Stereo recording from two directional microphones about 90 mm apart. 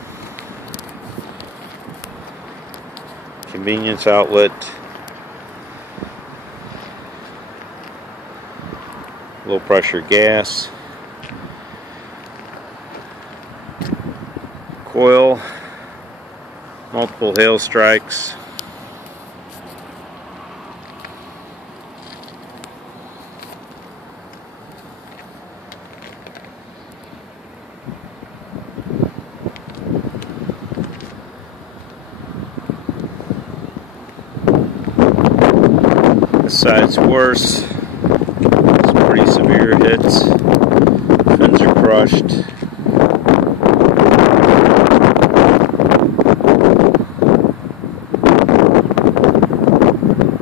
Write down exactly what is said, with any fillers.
Convenience outlet. Low pressure gas. Coil. Multiple hail strikes. This side's worse. Some pretty severe hits. Fins are crushed.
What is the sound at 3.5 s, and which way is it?
Speech, 30° right (ahead or behind).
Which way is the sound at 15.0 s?
40° right (ahead or behind).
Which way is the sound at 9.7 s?
40° right (ahead or behind).